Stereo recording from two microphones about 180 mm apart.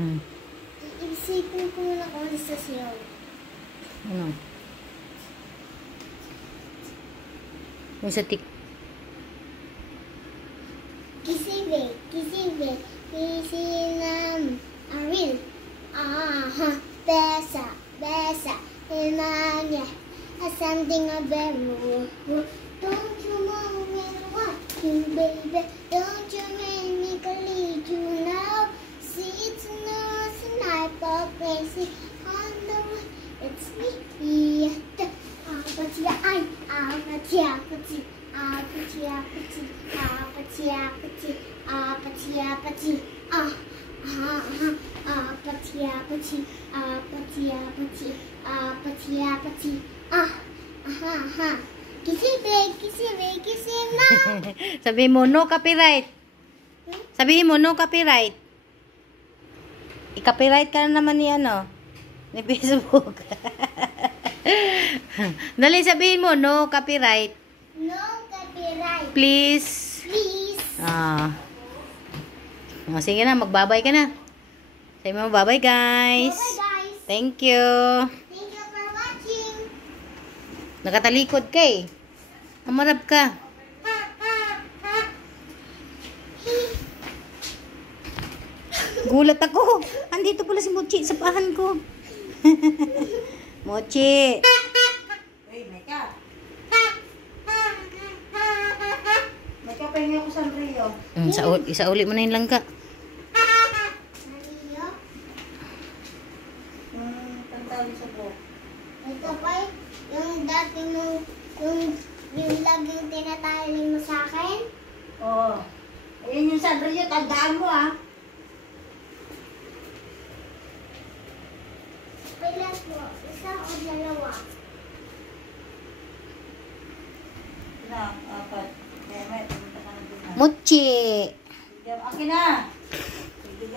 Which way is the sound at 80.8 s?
Centre (ahead or behind).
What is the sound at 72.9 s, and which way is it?
Speech, centre (ahead or behind).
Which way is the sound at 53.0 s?
40° right (ahead or behind).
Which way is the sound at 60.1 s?
10° left (ahead or behind).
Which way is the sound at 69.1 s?
5° left (ahead or behind).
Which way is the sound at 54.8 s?
Centre (ahead or behind).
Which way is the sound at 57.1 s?
Centre (ahead or behind).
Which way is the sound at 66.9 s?
Centre (ahead or behind).